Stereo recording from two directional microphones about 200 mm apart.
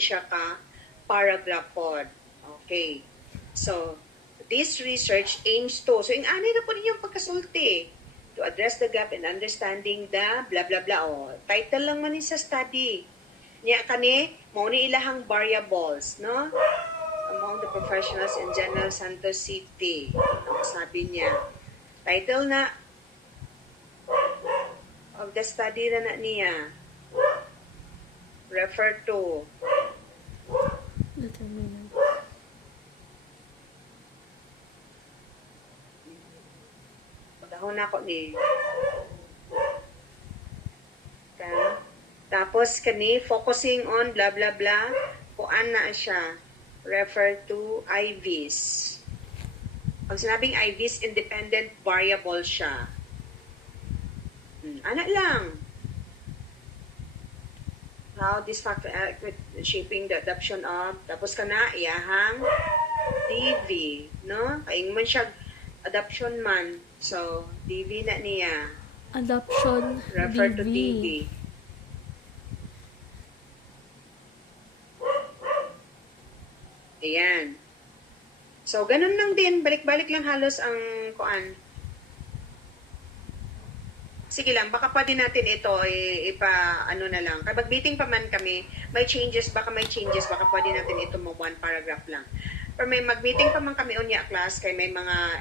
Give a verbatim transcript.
siya ka paragraph pod. Okay. So, this research aims to, so yung ani na po ninyong pagkasulti, to address the gap in understanding the blah blah blah. Oh, title lang man sa study. Niya kani, mao ni ilahang variables, no? Among the professionals in General Santos City. Ang sabi niya. Title na of the study na na niya. Refer to. Magahon ako ni. Okay. Tapos kani, focusing on blah blah blah. Kuan na siya. Refer to I Vs. Pag sinabing I Vs, independent variable siya. Hmm. Anak lang. How this factor act with shaping the adoption of, tapos ka na, iyahang D V, no? Kaing man siya, adoption man. So, D V na niya. Adoption, refer D V. To D V. Ayan. So, ganun lang din. Balik-balik lang halos ang kuan. Sige lang, baka pa din natin ito ipa, ano na lang. Kapag meeting pa man kami, may changes, baka may changes, baka pa din natin ito mo one paragraph lang. Pero may mag-meeting pa man kami unya class, kay may mga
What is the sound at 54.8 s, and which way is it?
A woman's voice, 10° right (ahead or behind).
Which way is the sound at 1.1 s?
10° right (ahead or behind).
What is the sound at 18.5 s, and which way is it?
A woman's voice, 10° right (ahead or behind).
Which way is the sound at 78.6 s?
10° right (ahead or behind).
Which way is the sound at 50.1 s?
10° right (ahead or behind).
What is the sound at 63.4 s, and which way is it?
A woman's voice, 10° right (ahead or behind).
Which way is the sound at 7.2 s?
10° right (ahead or behind).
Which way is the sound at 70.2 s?
5° right (ahead or behind).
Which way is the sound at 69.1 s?
50° left (ahead or behind).